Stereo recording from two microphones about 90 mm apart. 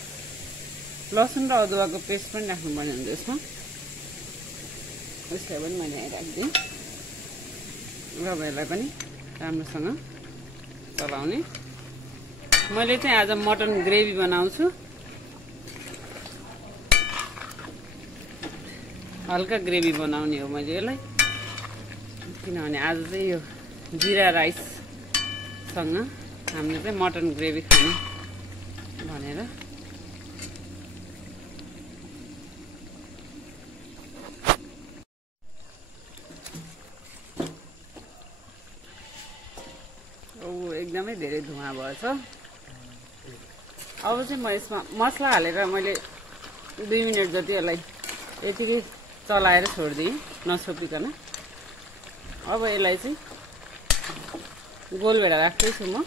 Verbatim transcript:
लसुन र अदुवाको पेस्ट पनि राख्नुपर्ने हुँदैछ। यसलाई पनि मैले राखिदिएँ र यसलाई पनि राम्रोसँग चलाउने। मैले चाहिँ आज मटन ग्रेभी बनाउँछु। हल्का ग्रेभी बनाउने हो मैले यसलाई, किनभने आज चाहिँ यो जिरा राइससँग हामीले चाहिँ मटन ग्रेभी खाने भनेर। ओ एकदमै धेरै धुवा भएछ। अब चाहिँ म यसमा मसला हालेर मैले दुई मिनट जति यसलाई यतिकै चलाएर छोडिदिएँ नछोपिकन। अब यसलाई चाहिँ गोलभेडा राख्दैछु म।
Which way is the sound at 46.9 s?
40° right (ahead or behind).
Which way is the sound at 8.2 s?
25° right (ahead or behind).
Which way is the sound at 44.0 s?
40° right (ahead or behind).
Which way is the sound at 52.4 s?
45° right (ahead or behind).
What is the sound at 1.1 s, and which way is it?
Speech, 40° right (ahead or behind).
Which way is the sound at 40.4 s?
25° right (ahead or behind).